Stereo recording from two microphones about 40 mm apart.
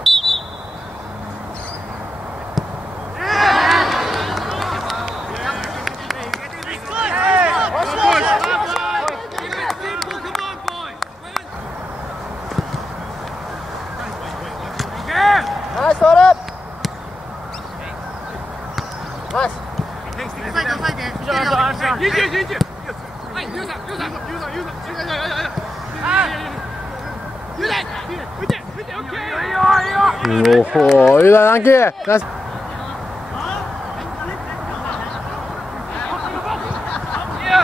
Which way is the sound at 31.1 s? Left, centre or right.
Left.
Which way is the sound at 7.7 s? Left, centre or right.
Centre.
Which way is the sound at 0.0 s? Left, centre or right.
Centre.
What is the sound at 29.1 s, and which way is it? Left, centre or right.
Speech, centre.